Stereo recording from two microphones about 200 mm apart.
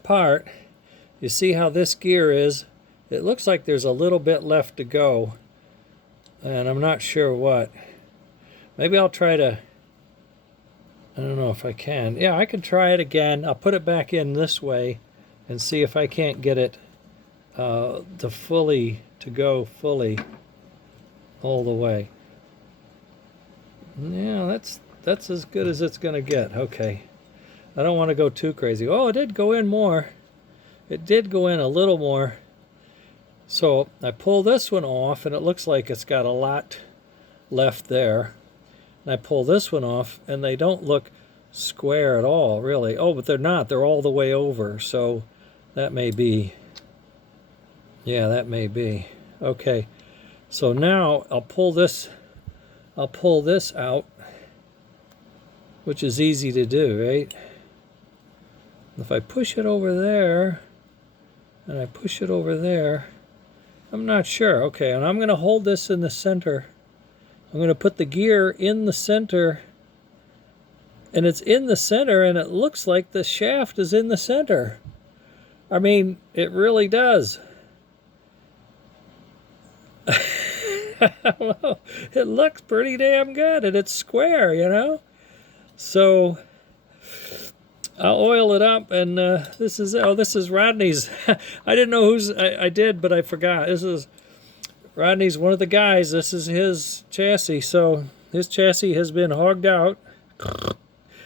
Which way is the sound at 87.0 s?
35° right (ahead or behind).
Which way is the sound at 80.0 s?
30° right (ahead or behind).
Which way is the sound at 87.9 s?
35° right (ahead or behind).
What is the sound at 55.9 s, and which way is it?
Speech, 35° right (ahead or behind).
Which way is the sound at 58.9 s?
35° right (ahead or behind).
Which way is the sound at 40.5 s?
35° right (ahead or behind).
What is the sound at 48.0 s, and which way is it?
Speech, 35° right (ahead or behind).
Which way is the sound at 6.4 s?
40° right (ahead or behind).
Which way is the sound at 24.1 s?
40° right (ahead or behind).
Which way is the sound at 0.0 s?
35° right (ahead or behind).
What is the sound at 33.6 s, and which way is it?
Speech, 35° right (ahead or behind).